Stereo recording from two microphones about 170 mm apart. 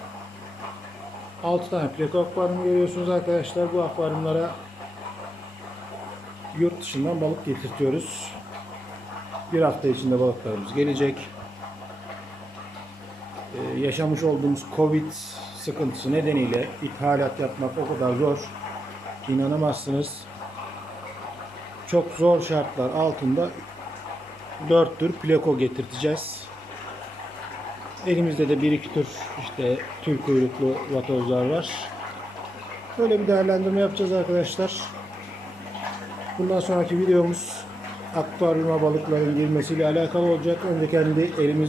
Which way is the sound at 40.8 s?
15° right (ahead or behind).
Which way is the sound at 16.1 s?
15° right (ahead or behind).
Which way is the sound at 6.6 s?
Centre (ahead or behind).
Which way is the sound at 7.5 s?
15° right (ahead or behind).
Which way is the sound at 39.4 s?
15° right (ahead or behind).